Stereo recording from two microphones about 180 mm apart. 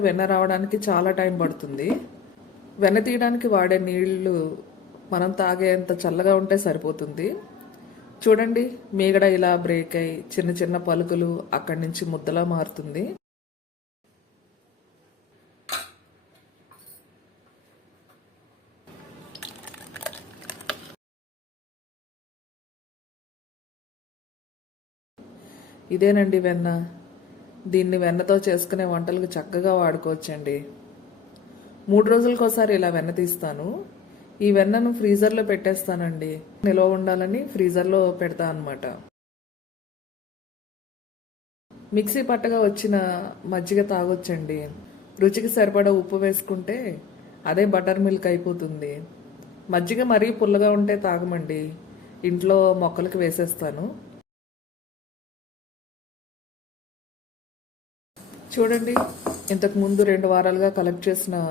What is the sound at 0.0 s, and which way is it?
Speech, 55° left (ahead or behind).